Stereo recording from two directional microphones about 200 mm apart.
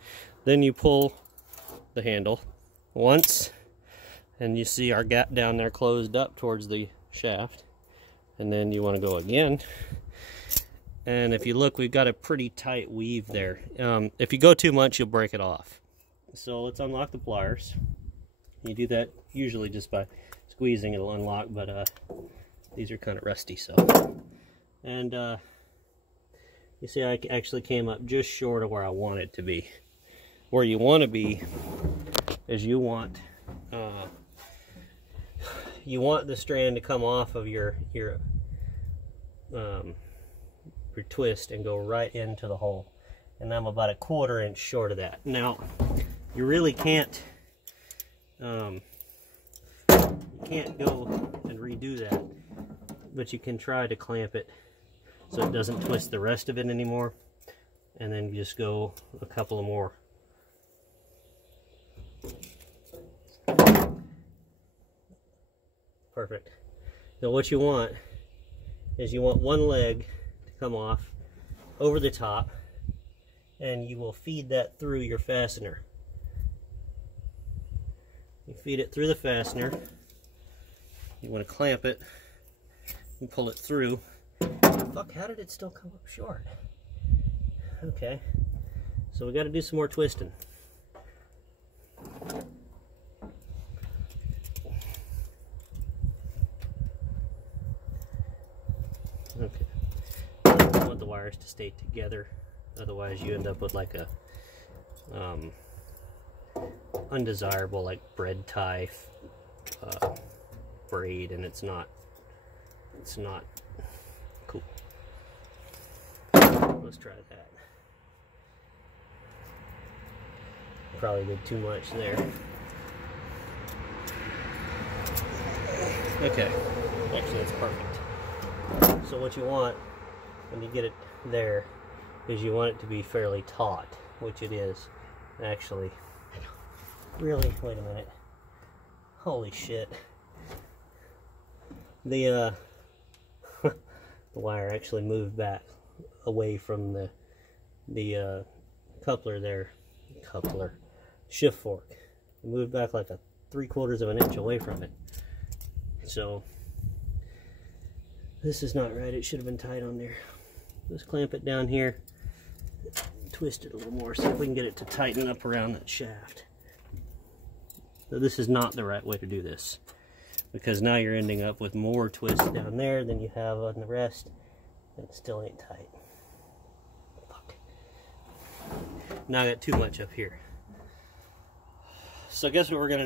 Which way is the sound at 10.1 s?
65° right (ahead or behind).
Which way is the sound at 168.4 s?
25° right (ahead or behind).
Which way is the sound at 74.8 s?
30° right (ahead or behind).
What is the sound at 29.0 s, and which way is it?
Speech, 50° right (ahead or behind).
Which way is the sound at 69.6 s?
30° right (ahead or behind).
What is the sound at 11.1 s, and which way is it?
Speech, 60° right (ahead or behind).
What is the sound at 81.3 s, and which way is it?
Speech, 60° right (ahead or behind).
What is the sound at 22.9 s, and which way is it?
Speech, 50° right (ahead or behind).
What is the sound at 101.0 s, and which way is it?
Speech, 40° right (ahead or behind).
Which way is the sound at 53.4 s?
25° right (ahead or behind).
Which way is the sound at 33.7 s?
45° right (ahead or behind).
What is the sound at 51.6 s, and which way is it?
Speech, 40° right (ahead or behind).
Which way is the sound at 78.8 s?
40° right (ahead or behind).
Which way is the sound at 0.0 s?
40° right (ahead or behind).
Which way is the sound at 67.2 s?
25° right (ahead or behind).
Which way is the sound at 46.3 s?
35° right (ahead or behind).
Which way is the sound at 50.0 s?
40° right (ahead or behind).